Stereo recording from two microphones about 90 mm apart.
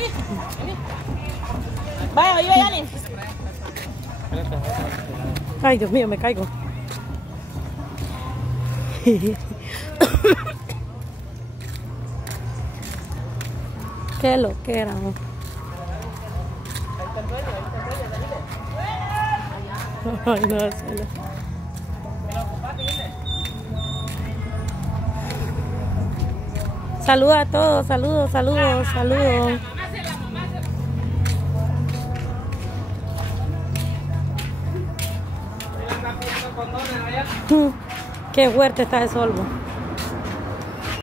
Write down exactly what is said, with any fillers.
Vaya, yo, Yani. Ay, Dios mío, me caigo. Qué lo que era. Ahí está el dueño, ahí está el dueño, Daniel. Ay, no, cielo. Saludos a todos, saludos, saludos, saludos. Qué fuerte está el sol.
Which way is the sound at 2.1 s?
45° left (ahead or behind).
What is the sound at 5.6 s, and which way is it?
Speech, 25° left (ahead or behind).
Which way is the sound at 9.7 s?
10° left (ahead or behind).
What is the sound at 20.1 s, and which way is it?
Speech, 20° right (ahead or behind).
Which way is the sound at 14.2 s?
20° left (ahead or behind).